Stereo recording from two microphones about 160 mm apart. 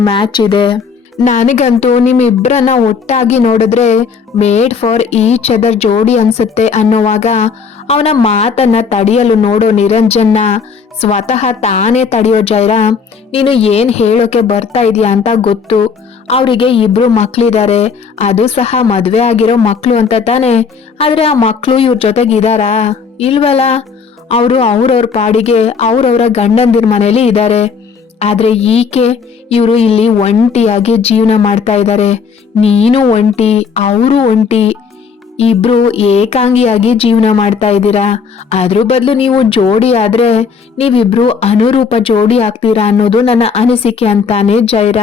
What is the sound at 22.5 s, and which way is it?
Speech, 40° left (ahead or behind).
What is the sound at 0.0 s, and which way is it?
A woman's voice, 30° left (ahead or behind).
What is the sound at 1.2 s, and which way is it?
A woman's voice, 50° left (ahead or behind).